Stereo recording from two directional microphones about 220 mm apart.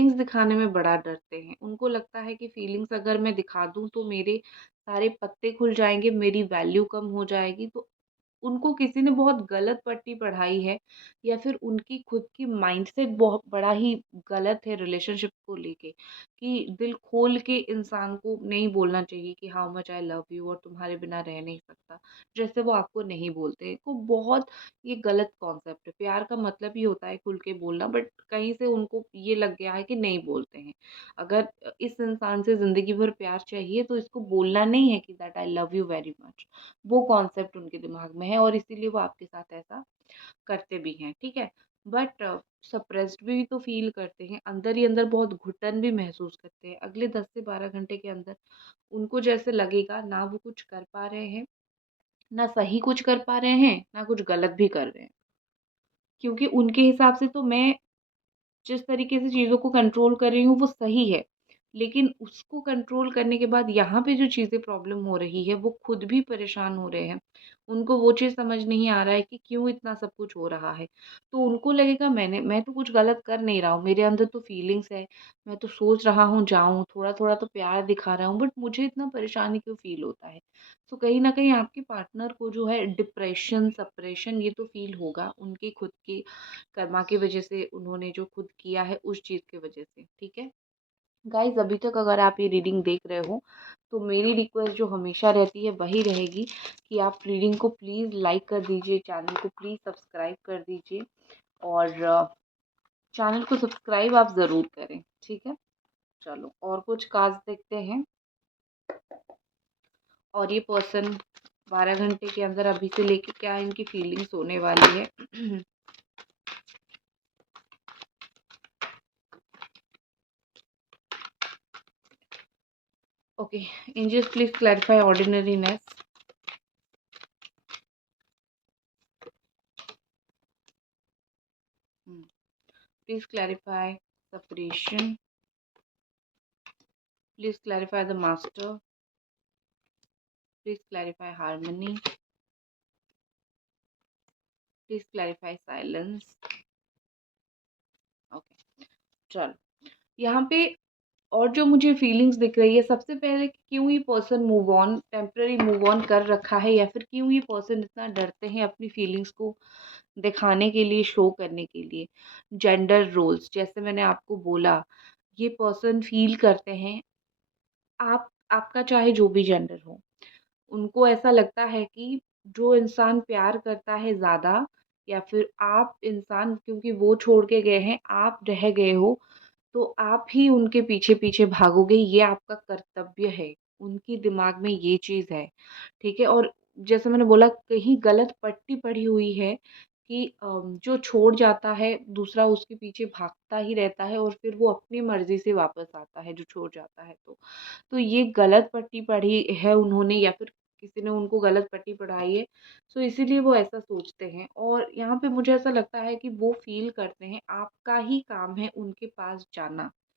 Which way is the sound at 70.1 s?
50° right (ahead or behind).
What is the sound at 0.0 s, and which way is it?
Speech, 40° right (ahead or behind).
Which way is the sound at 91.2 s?
20° right (ahead or behind).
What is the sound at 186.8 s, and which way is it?
A woman's voice, 40° right (ahead or behind).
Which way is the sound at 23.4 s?
40° right (ahead or behind).